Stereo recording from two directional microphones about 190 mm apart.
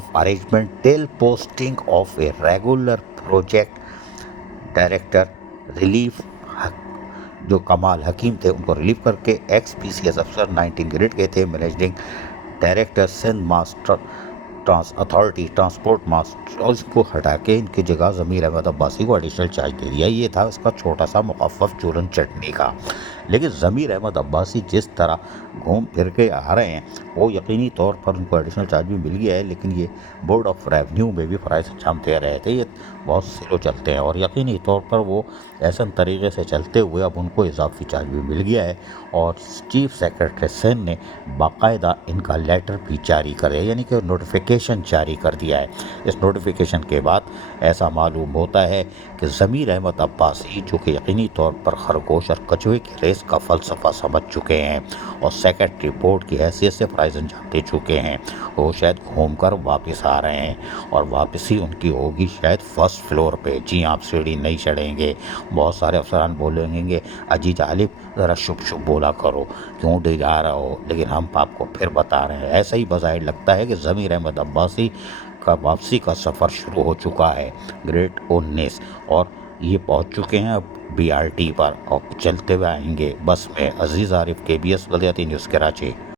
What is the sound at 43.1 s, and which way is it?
A man's voice, 25° right (ahead or behind).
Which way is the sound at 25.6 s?
40° right (ahead or behind).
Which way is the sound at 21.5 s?
45° right (ahead or behind).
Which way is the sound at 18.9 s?
30° right (ahead or behind).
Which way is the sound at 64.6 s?
35° right (ahead or behind).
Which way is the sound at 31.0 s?
20° right (ahead or behind).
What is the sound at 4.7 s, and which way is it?
Speech, 50° right (ahead or behind).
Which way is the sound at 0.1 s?
45° right (ahead or behind).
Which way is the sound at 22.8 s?
25° right (ahead or behind).